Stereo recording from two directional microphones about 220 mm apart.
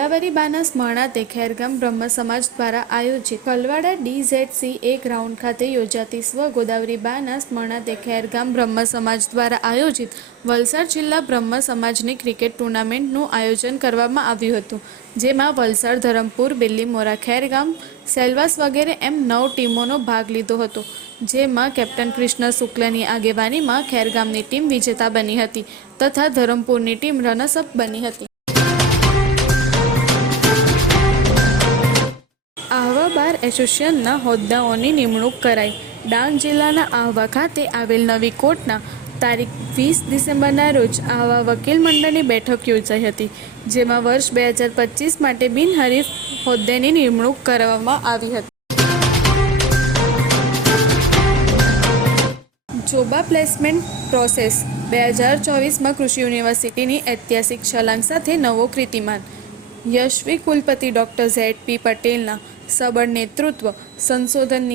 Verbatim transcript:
બાના સ્મરણા તે ખેરગામ બ્રહ્મ સમાજ દ્વારા આયોજિત કલવાડા ડી ઝેડ સી એ ગ્રાઉન્ડ ખાતે યોજાતી સ્વ ગોદાવરી બાના સ્મરણા તે ખેરગામ બ્રહ્મ સમાજ દ્વારા આયોજિત વલસાડ જિલ્લા બ્રહ્મ સમાજની ક્રિકેટ ટુર્નામેન્ટનું આયોજન કરવામાં આવ્યું હતું, જેમાં વલસાડ, ધરમપુર, બેલીમોરા, ખેરગામ, સેલવાસ વગેરે એમ નવ ટીમોનો ભાગ લીધો હતો, જેમાં કેપ્ટન કૃષ્ણ શુક્લની આગેવાનીમાં ખેરગામની ટીમ વિજેતા બની હતી તથા ધરમપુરની ટીમ રનર્સઅપ બની હતી. આહવા બાર એસોસિએશનના હોદ્દાઓની નિમણૂક કરાઈ. ડાંગ જિલ્લાના આહવા ખાતે આવેલ નવી કોર્ટના તારીખ વીસ ડિસેમ્બરના રોજ આહવા વકીલ મંડળની બેઠક યોજાઈ હતી, જેમાં વર્ષ બે હજાર પચીસ માટે બિનહરીફ હોદ્દેની નિમણૂક કરવામાં આવી હતી. જોબા પ્લેસમેન્ટ પ્રોસેસ બે હજાર ચોવીસમાં કૃષિ યુનિવર્સિટીની ઐતિહાસિક છલાંગ સાથે નવો કીર્તિમાન. યશવી કુલપતિ ડૉક્ટર ઝેડ પી પટેલના સબળ નેતૃત્વ, સંશોધનની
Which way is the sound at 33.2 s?
45° right (ahead or behind).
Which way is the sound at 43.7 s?
45° right (ahead or behind).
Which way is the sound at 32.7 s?
50° right (ahead or behind).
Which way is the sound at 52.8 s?
40° right (ahead or behind).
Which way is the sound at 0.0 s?
35° right (ahead or behind).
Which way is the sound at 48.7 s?
Centre (ahead or behind).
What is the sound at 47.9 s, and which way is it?
A woman's voice, 15° right (ahead or behind).